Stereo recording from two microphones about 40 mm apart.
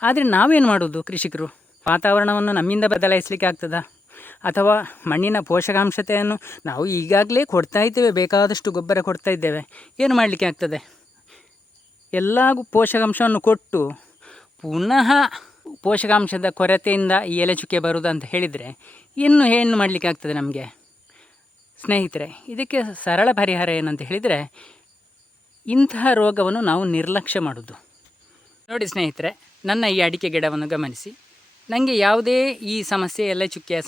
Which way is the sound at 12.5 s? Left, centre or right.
Left.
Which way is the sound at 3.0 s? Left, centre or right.
Left.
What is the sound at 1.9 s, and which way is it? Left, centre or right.
Speech, left.